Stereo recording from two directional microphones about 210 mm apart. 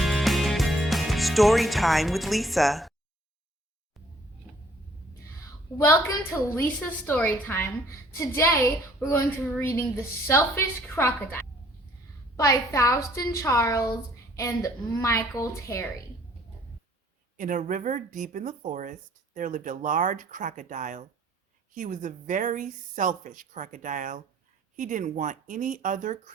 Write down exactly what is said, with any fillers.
Story time with Lisa. Welcome to Lisa's Story Time. Today we're going to be reading The Selfish Crocodile by Faustin Charles and Michael Terry. In a river deep in the forest, there lived a large crocodile. He was a very selfish crocodile. He didn't want any other creature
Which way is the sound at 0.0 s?
Centre (ahead or behind).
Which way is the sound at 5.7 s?
10° left (ahead or behind).